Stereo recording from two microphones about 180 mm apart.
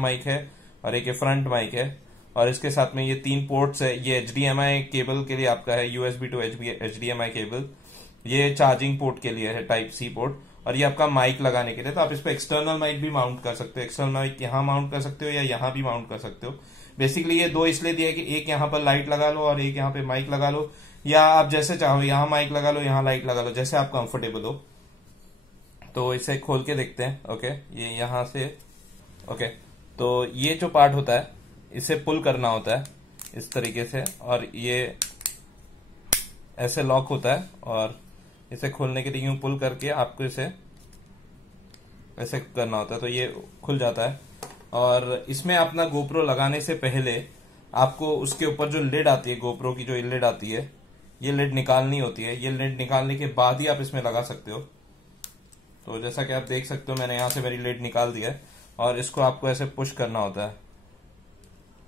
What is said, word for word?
Mic है और एक फ्रंट माइक है, और इसके साथ में ये तीन पोर्ट्स है। ये एच डी एम आई केबल के लिए आपका है, USB to H D M I cable. ये चार्जिंग पोर्ट के लिए है, टाइप सी पोर्ट, और ये आपका माइक लगाने के लिए। तो आप इस पे एक्सटर्नल माइक भी माउंट कर सकते हो, एक्सटर्नल माइक यहाँ माउंट कर सकते हो या यहाँ भी माउंट कर सकते हो। बेसिकली ये दो इसलिए दिया है कि एक यहाँ पर लाइट लगा लो और एक यहाँ पे माइक लगा लो, या आप जैसे चाहो यहाँ माइक लगा लो, यहाँ लाइट लगा लो, जैसे आप कंफर्टेबल हो। तो इसे खोल के देखते हैं। ओके, ये यहाँ से ओके, तो ये जो पार्ट होता है इसे पुल करना होता है इस तरीके से, और ये ऐसे लॉक होता है, और इसे खोलने के लिए यूं पुल करके आपको इसे ऐसे करना होता है, तो ये खुल जाता है। और इसमें अपना गोप्रो लगाने से पहले आपको उसके ऊपर जो लिड आती है, गोप्रो की जो लिड आती है, ये लिड निकालनी होती है। ये लिड निकालने के बाद ही आप इसमें लगा सकते हो। तो जैसा कि आप देख सकते हो, मैंने यहाँ से मेरी लिड निकाल दिया है, और इसको आपको ऐसे पुश करना होता है।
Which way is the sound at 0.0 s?
15° left (ahead or behind).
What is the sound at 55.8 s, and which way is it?
Speech, 20° left (ahead or behind).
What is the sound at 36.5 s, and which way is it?
A man's voice, 10° left (ahead or behind).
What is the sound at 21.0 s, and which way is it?
A man's voice, 15° left (ahead or behind).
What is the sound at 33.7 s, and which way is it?
A man's voice, 10° left (ahead or behind).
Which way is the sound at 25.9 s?
10° left (ahead or behind).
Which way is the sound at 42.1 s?
10° left (ahead or behind).